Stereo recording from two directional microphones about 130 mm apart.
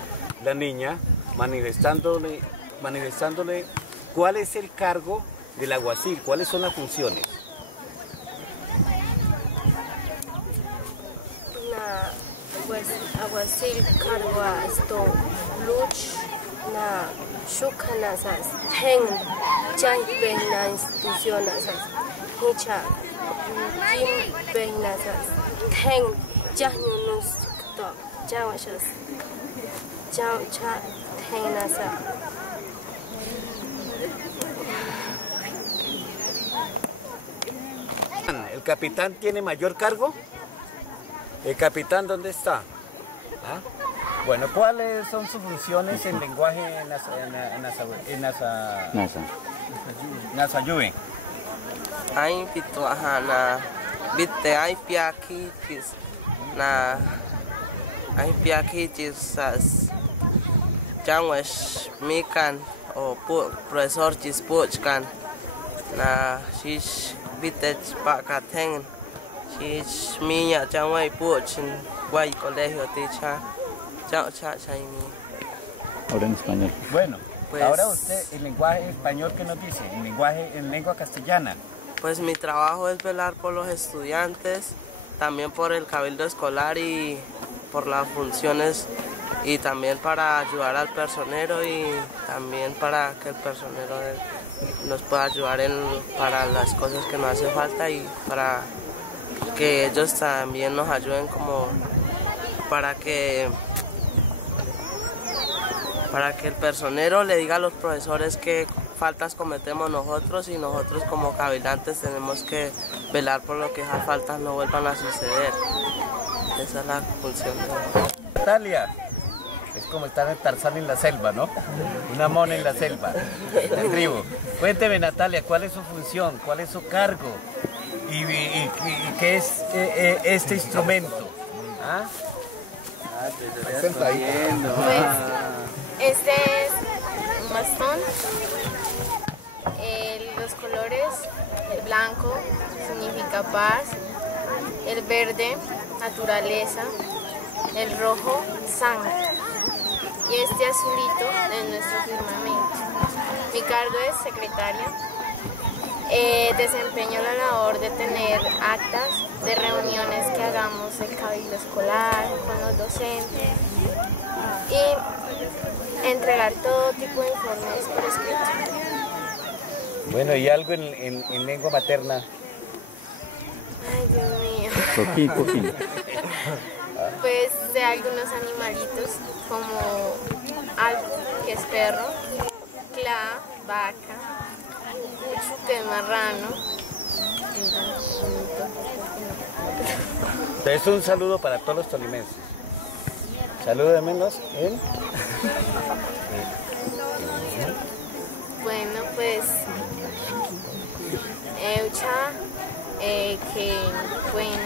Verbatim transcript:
la niña manifestándole, manifestándole cuál es el cargo del alguacil, cuáles son las funciones. La pues, alguacil carga esto luch na shukana sas heng chai behna institución sas hicha jim behna sas heng jahnunus to jawashas jaw cha hengna sa ¿El capitán tiene mayor cargo? ¿El capitán dónde está? ¿Ah? Bueno, ¿cuáles son sus funciones en lenguaje Nasayuve? Ay, pito na bitte ay piaki na ay piaki jisas jangwash mikan o profesor jis puchkan na shish bitte pak kateng shish minya jangway puchin guay colegio ticha. Chao, chao, chao. Ahora en español. Bueno, pues, ahora usted, el lenguaje español, ¿qué nos dice? El lenguaje en lengua castellana. Pues mi trabajo es velar por los estudiantes, también por el cabildo escolar y por las funciones, y también para ayudar al personero y también para que el personero nos pueda ayudar en, para las cosas que nos hace falta y para que ellos también nos ayuden como para que para que el personero le diga a los profesores qué faltas cometemos nosotros y nosotros como cabildantes tenemos que velar por lo que esas faltas no vuelvan a suceder. Esa es la función de Natalia. Es como estar en Tarzán en la selva, ¿no? Una mona en la selva, en tribu. Cuénteme, Natalia, ¿cuál es su función? ¿Cuál es su cargo? ¿Y, y, y, y qué es eh, este instrumento? ¿Ah? Ah, te estoy viendo. Pues, este es un bastón. Eh, los colores, el blanco significa paz, el verde, naturaleza, el rojo, sangre, y este azulito es nuestro firmamento. Mi cargo es secretaria. Eh, desempeño la labor de tener actas de reuniones que hagamos el cabildo escolar con los docentes y entregar todo tipo de informes por escrito. Bueno, ¿y algo en, en, en lengua materna? Ay, Dios mío. Poquín, poquín. Pues de algunos animalitos como algo, que es perro, cla, vaca, mucho que es marrano. Entonces un saludo para todos los tolimenses. Salúdemenos en... Bueno, pues Eucha, eh, que bueno.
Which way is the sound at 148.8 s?
5° right (ahead or behind).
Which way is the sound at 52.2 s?
Centre (ahead or behind).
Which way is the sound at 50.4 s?
15° left (ahead or behind).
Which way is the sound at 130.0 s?
Centre (ahead or behind).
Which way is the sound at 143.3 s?
Centre (ahead or behind).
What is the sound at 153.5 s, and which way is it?
Speech, centre (ahead or behind).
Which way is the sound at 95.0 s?
5° right (ahead or behind).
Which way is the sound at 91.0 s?
Centre (ahead or behind).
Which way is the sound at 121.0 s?
Centre (ahead or behind).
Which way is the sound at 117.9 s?
20° right (ahead or behind).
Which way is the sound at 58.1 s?
Centre (ahead or behind).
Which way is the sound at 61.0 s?
Centre (ahead or behind).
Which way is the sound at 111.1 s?
Centre (ahead or behind).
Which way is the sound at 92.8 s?
Centre (ahead or behind).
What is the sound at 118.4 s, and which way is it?
Speech, centre (ahead or behind).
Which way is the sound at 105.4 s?
10° right (ahead or behind).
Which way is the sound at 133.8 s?
10° right (ahead or behind).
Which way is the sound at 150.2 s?
5° right (ahead or behind).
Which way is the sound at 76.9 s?
20° left (ahead or behind).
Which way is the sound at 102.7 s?
Centre (ahead or behind).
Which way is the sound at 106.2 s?
Centre (ahead or behind).